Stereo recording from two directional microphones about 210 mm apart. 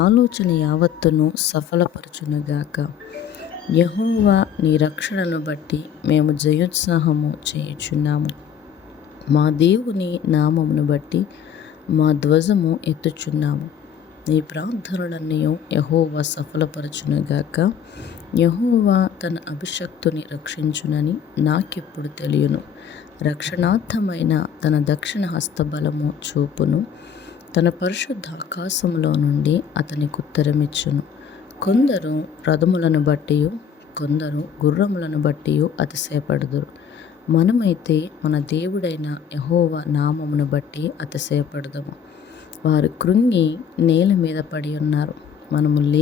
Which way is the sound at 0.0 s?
50° left (ahead or behind).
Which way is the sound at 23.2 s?
60° left (ahead or behind).